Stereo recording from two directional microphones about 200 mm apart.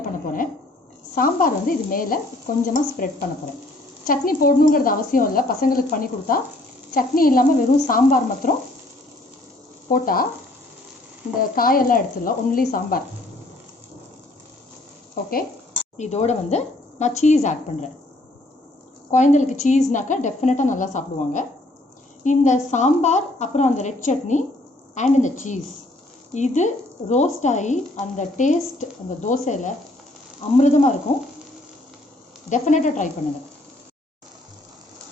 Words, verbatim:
பண்ண போகிறேன். சாம்பார் வந்து இது மேலே கொஞ்சமாக ஸ்ப்ரெட் பண்ண போகிறேன். சட்னி போடணுங்கிறது அவசியம் இல்லை. பசங்களுக்கு பண்ணி கொடுத்தா சட்னி இல்லாமல் வெறும் சாம்பார் மாத்திரம் போட்டால் இந்த காயெல்லாம் எடுத்துடலாம். ஒன்லி சாம்பார். ஓகே, இதோடு வந்து நான் சீஸ் ஆட் பண்ணுறேன். குழந்தைகளுக்கு சீஸ்னாக்கா டெஃபினட்டாக நல்லா சாப்பிடுவாங்க. இந்த சாம்பார் அப்புறம் அந்த ரெட் சட்னி அண்ட் இந்த சீஸ் இது ரோஸ்ட் ஆகி அந்த டேஸ்ட் அந்த தோசையில் அமிர்தமாக இருக்கும். டெஃபினட்டாக ட்ரை பண்ணுங்கள்.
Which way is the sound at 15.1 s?
45° left (ahead or behind).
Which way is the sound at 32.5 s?
40° left (ahead or behind).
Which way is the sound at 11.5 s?
45° left (ahead or behind).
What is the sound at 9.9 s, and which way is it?
A woman's voice, 45° left (ahead or behind).